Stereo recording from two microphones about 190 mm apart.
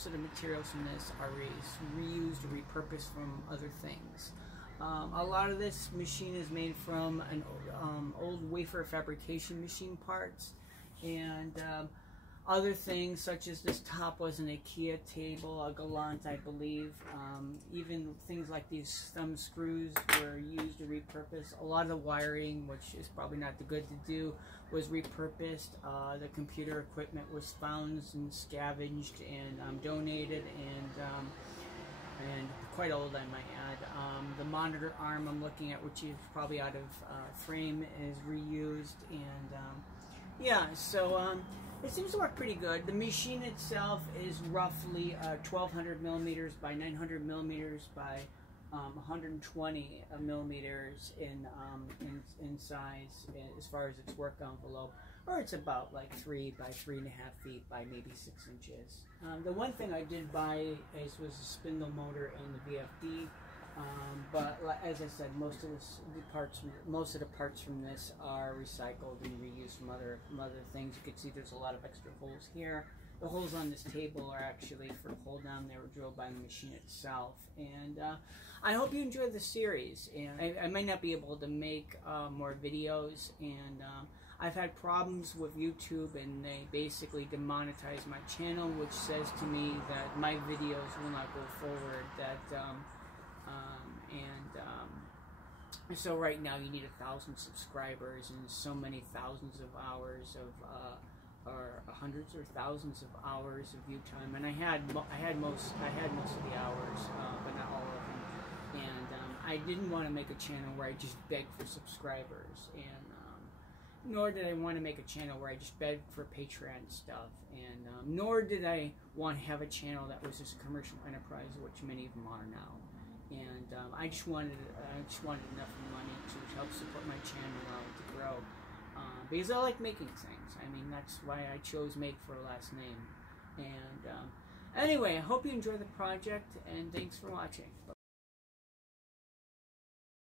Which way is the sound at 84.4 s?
15° left (ahead or behind).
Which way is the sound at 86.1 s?
15° left (ahead or behind).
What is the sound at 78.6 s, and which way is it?
Speech, 15° left (ahead or behind).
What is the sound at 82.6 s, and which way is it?
Speech, 15° left (ahead or behind).